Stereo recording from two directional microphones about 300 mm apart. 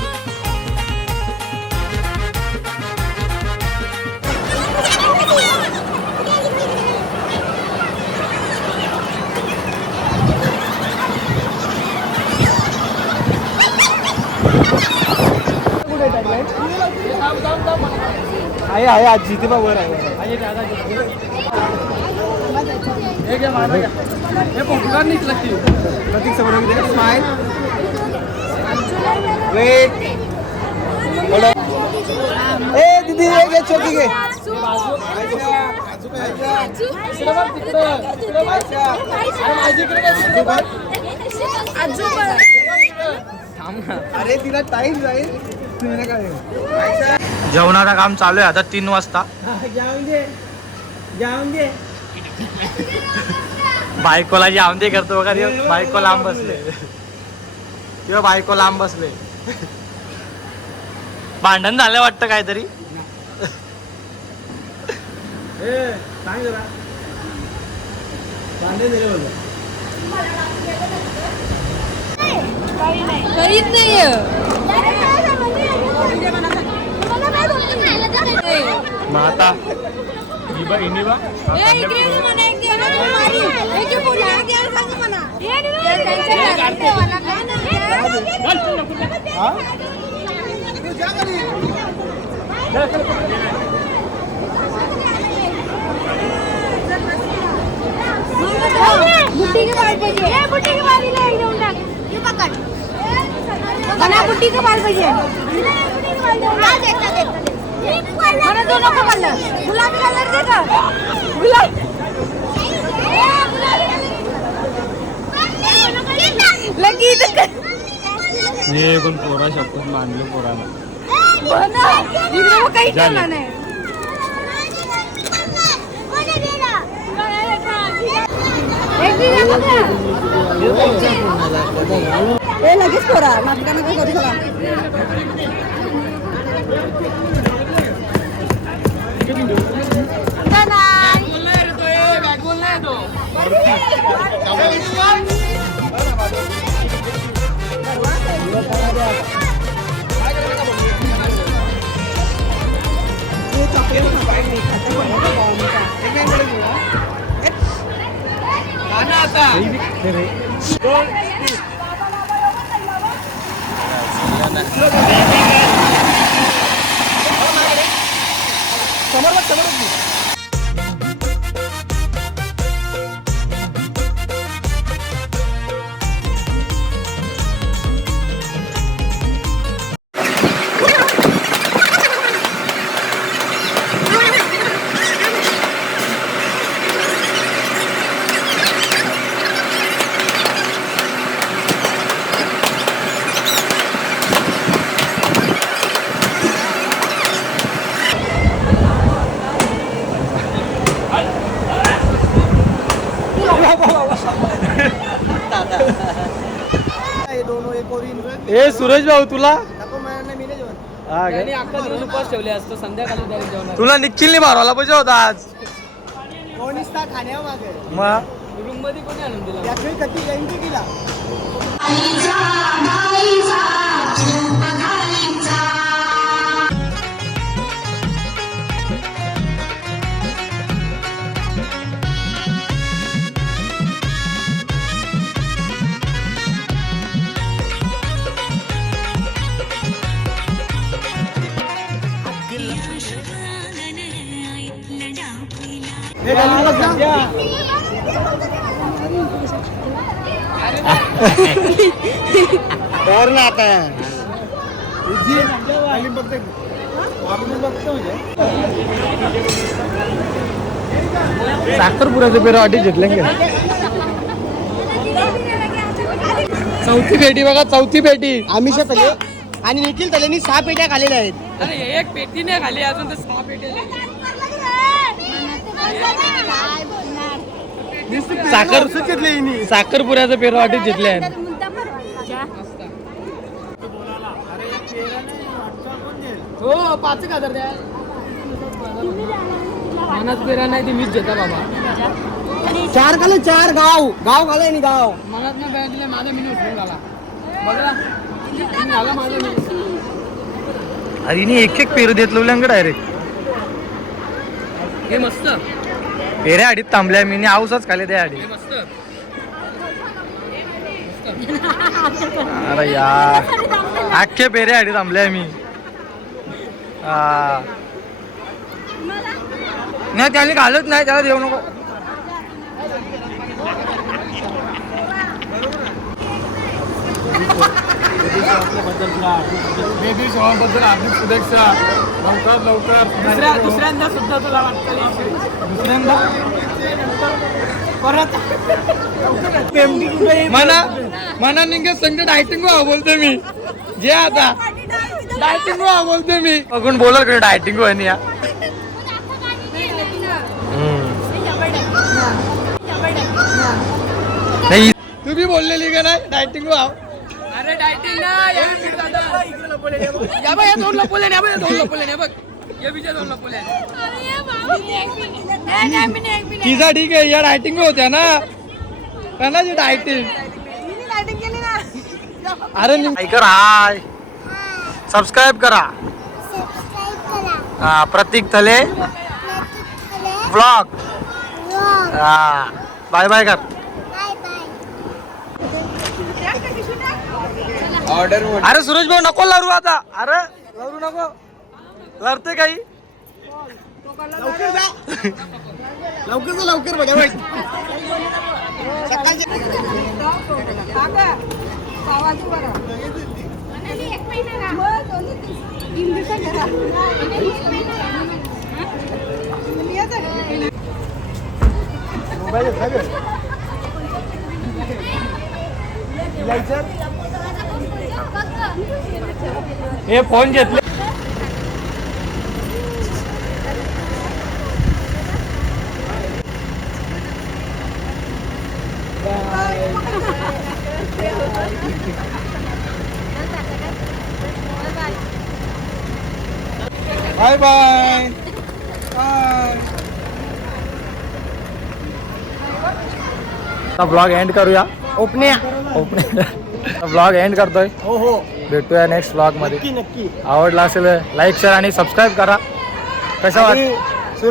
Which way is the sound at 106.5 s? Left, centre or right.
Centre.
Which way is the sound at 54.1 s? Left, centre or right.
Centre.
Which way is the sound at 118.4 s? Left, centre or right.
Centre.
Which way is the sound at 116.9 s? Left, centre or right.
Centre.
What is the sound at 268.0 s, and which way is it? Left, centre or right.
Speech, centre.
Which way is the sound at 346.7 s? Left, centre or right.
Centre.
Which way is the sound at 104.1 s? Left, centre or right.
Centre.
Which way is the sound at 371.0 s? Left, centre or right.
Centre.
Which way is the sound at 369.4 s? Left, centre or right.
Centre.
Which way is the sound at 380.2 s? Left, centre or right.
Centre.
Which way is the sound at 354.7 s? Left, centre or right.
Centre.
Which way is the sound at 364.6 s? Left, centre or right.
Centre.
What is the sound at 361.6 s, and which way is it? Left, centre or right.
A man's voice, centre.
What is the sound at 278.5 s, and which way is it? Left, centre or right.
Speech, centre.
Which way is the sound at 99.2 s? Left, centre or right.
Centre.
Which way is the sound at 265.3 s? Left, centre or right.
Centre.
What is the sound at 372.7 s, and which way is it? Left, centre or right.
A man's voice, centre.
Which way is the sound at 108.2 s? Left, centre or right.
Centre.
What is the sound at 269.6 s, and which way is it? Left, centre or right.
Speech, centre.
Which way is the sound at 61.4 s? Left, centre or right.
Centre.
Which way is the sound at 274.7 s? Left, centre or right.
Centre.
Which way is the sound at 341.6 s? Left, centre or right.
Right.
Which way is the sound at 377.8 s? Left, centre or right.
Centre.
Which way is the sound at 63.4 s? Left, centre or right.
Centre.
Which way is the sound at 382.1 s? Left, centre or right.
Centre.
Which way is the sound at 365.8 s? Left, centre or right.
Centre.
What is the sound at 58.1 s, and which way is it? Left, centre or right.
A man's voice, centre.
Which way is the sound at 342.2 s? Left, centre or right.
Centre.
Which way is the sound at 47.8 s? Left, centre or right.
Centre.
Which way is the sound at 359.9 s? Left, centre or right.
Centre.